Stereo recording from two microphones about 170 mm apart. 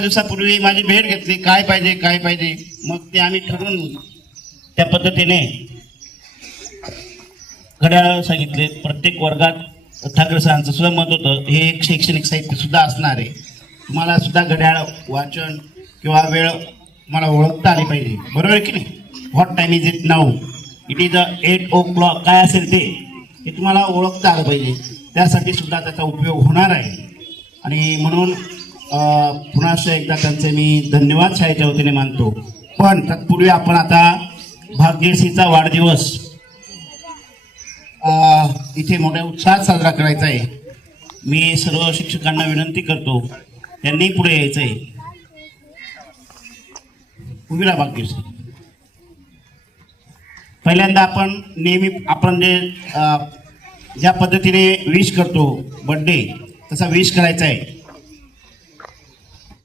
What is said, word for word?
दिवसापूर्वी माझी भेट घेतली, काय पाहिजे काय पाहिजे, मग ते आम्ही ठरवून त्या पद्धतीने घड्याळ सांगितले. प्रत्येक वर्गात ठाकरे सरांचं सुद्धा मत होतं हे एक शैक्षणिक साहित्य सुद्धा असणार आहे, तुम्हाला सुद्धा घड्याळ वाचन किंवा वेळ मला ओळखता आली पाहिजे, बरोबर आहे की नाही. What time is it now, it is a eight O clock, काय असेल ते हे तुम्हाला ओळखता आलं पाहिजे, त्यासाठी सुद्धा त्याचा उपयोग होणार आहे. आणि म्हणून पुन्हा एकदा त्यांचे मी धन्यवाद शाळेच्या वतीने मानतो. पण तत्पूर्वी आपण आता भाग्यश्रीचा वाढदिवस इथे मोठ्या उत्साहात साजरा करायचा आहे. मी सर्व शिक्षकांना विनंती करतो त्यांनी पुढे यायचं आहे. उभी राहा भाग्यश्री. पहिल्यांदा आपण नेहमी आपण जे ज्या पद्धतीने विश करतो बर्थडे तसा विश करायचा आहे.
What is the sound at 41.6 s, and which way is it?
A man's voice, centre (ahead or behind).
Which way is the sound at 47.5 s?
10° right (ahead or behind).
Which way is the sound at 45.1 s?
85° left.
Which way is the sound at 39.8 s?
Centre (ahead or behind).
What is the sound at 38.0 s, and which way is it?
A man's voice, centre (ahead or behind).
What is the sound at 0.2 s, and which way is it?
A man's voice, 10° right (ahead or behind).